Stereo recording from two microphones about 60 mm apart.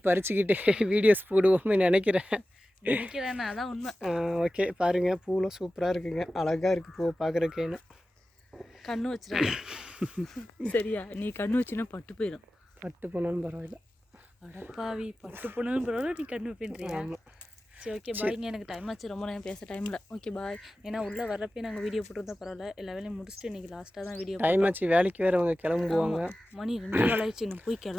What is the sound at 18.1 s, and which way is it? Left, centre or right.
Speech, right.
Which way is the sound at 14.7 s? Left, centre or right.
Centre.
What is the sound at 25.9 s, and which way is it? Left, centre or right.
Speech, centre.